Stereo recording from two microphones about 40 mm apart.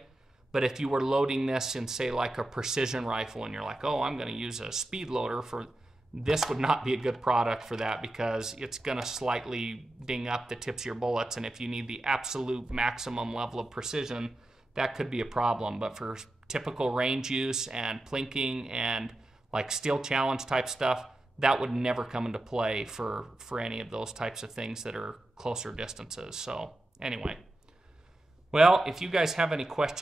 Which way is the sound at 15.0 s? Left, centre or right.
Centre.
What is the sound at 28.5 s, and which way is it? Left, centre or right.
Speech, centre.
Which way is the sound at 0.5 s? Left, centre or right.
Centre.